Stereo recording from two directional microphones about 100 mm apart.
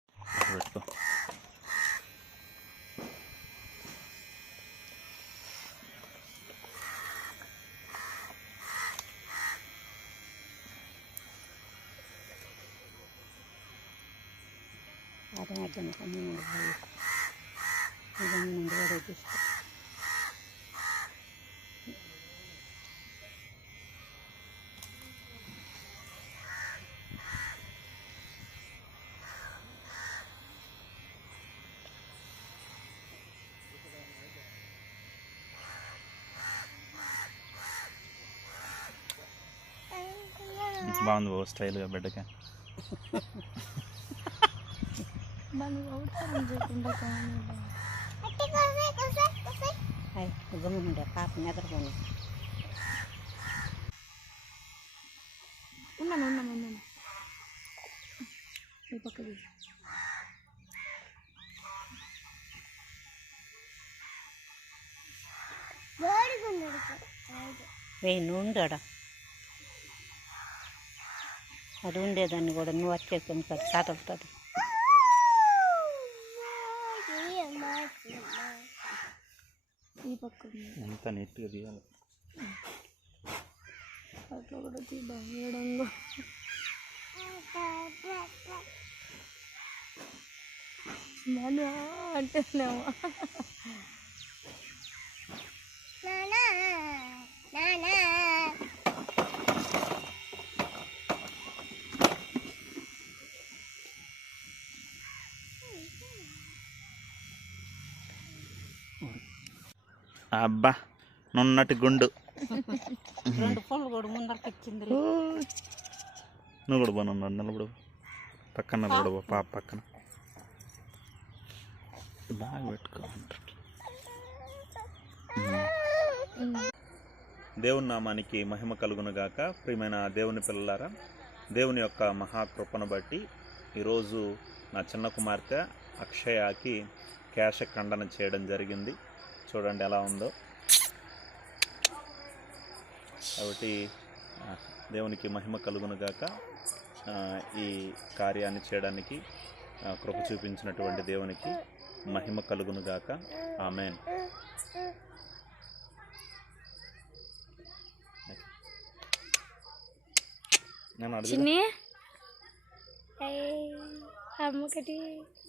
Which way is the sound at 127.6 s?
35° left (ahead or behind).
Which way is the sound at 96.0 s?
10° right (ahead or behind).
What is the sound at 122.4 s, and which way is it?
Speech, 5° left (ahead or behind).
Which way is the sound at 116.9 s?
15° left (ahead or behind).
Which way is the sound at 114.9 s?
15° right (ahead or behind).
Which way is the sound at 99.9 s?
5° right (ahead or behind).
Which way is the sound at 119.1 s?
10° right (ahead or behind).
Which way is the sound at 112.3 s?
35° left (ahead or behind).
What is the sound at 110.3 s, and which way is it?
A man's voice, 15° right (ahead or behind).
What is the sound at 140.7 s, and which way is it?
Cricket, centre (ahead or behind).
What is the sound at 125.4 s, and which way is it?
Baby cry, 25° left (ahead or behind).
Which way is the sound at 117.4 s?
Centre (ahead or behind).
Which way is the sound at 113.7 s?
45° left (ahead or behind).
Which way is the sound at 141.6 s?
Centre (ahead or behind).